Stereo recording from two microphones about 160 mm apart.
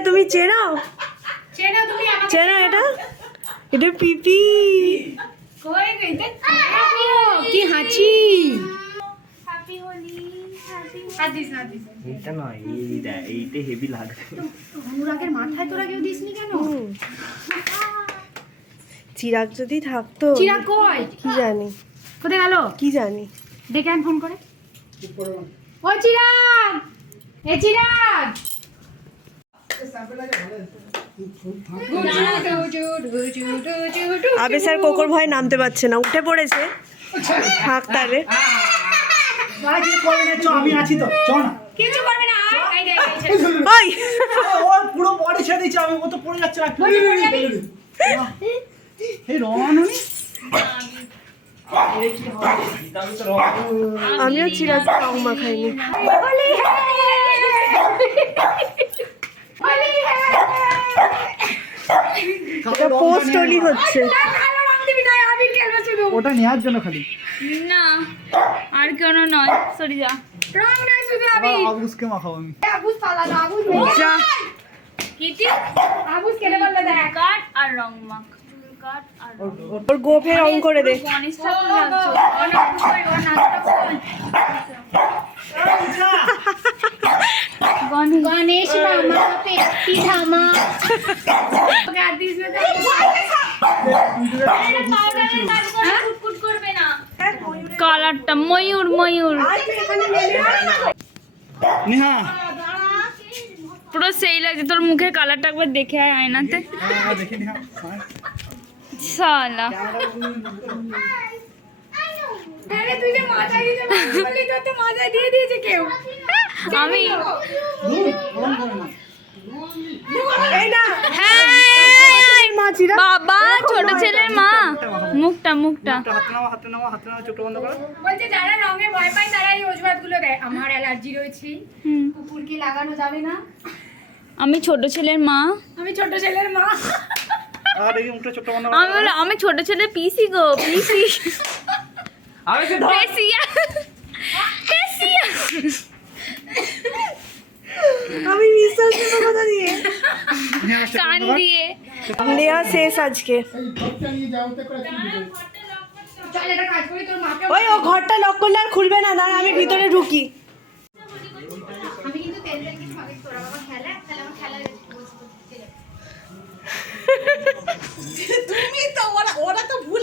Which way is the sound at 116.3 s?
5° right (ahead or behind).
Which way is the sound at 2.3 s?
35° right (ahead or behind).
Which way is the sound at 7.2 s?
65° right (ahead or behind).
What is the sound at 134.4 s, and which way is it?
A woman's voice, 40° left (ahead or behind).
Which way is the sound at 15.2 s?
30° right (ahead or behind).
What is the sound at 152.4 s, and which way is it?
A woman's voice, 10° right (ahead or behind).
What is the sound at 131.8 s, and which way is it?
A woman's voice, 5° left (ahead or behind).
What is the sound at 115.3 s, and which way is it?
A woman's voice, 90° right.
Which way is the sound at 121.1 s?
Centre (ahead or behind).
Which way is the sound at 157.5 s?
20° right (ahead or behind).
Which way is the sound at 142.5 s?
10° left (ahead or behind).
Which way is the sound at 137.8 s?
60° right (ahead or behind).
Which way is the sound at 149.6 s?
90° right.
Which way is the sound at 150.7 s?
20° right (ahead or behind).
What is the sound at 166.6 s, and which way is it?
Speech, 10° right (ahead or behind).